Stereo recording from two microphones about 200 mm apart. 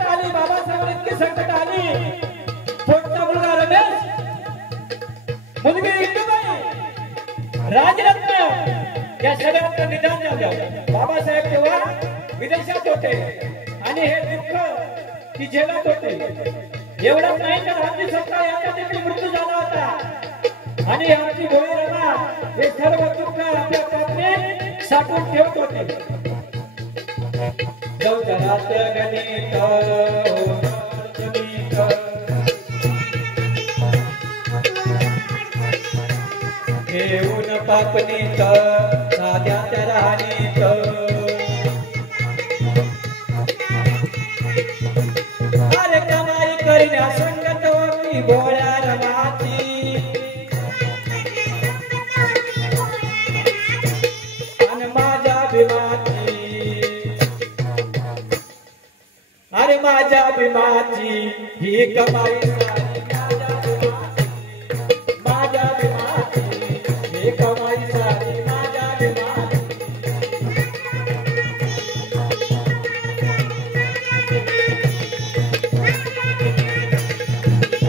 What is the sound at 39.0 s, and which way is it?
Music, 35° right (ahead or behind).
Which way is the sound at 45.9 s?
35° right (ahead or behind).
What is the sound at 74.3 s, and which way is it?
Music, 30° right (ahead or behind).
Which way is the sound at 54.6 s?
35° right (ahead or behind).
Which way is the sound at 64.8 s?
30° right (ahead or behind).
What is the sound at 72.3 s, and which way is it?
Music, 30° right (ahead or behind).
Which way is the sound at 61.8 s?
30° right (ahead or behind).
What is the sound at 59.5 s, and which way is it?
A man's voice, 30° right (ahead or behind).